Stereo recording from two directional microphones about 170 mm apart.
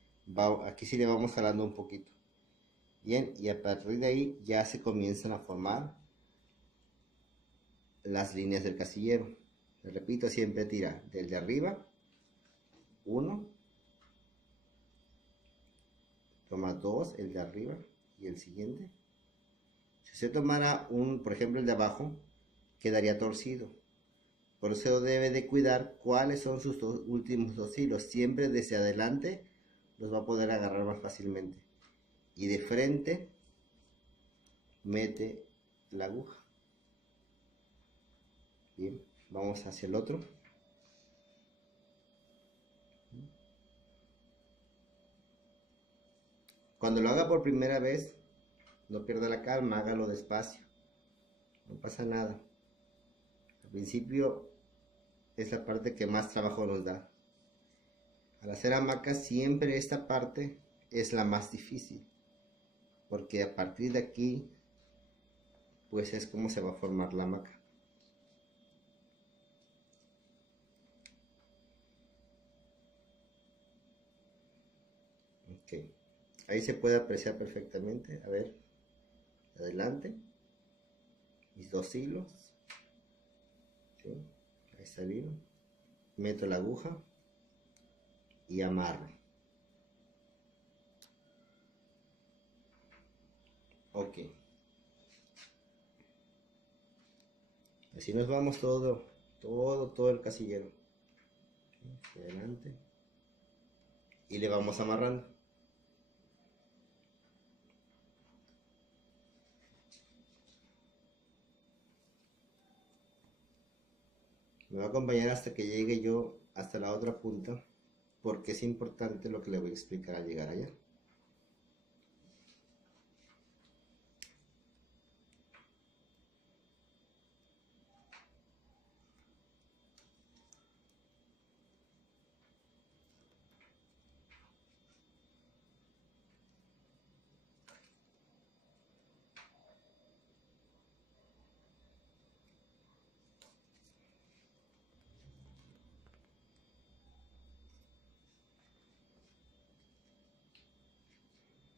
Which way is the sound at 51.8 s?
55° right (ahead or behind).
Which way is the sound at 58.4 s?
50° right (ahead or behind).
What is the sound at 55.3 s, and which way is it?
Speech, 55° right (ahead or behind).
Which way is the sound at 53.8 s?
55° right (ahead or behind).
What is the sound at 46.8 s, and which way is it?
A man's voice, 50° right (ahead or behind).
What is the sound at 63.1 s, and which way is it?
Speech, 50° right (ahead or behind).